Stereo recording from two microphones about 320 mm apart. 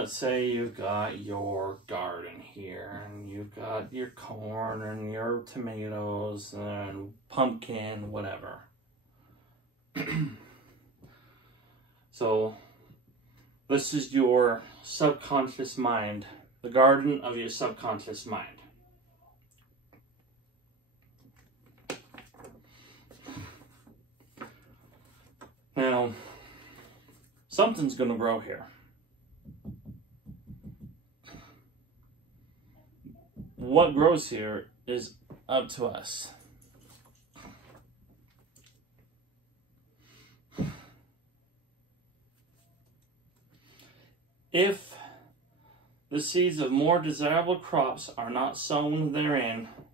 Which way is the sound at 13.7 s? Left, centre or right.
Centre.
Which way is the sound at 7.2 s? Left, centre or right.
Centre.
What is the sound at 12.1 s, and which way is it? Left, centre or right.
Speech, centre.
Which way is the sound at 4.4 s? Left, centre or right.
Centre.